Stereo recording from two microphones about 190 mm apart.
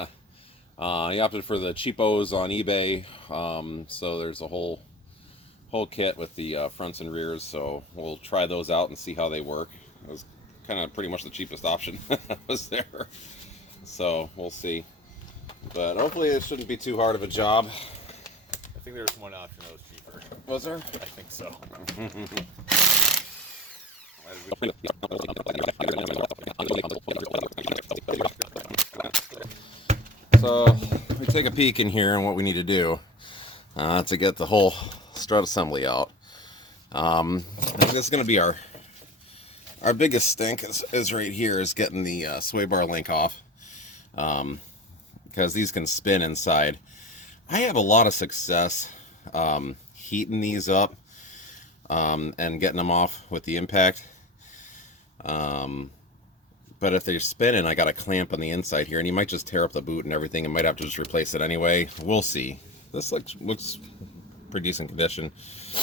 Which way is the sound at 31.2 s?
30° left (ahead or behind).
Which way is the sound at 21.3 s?
10° right (ahead or behind).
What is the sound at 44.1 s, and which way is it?
Speech, 40° left (ahead or behind).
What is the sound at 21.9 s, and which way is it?
Speech, 5° left (ahead or behind).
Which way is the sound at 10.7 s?
40° left (ahead or behind).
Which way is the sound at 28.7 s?
5° left (ahead or behind).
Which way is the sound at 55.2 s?
40° left (ahead or behind).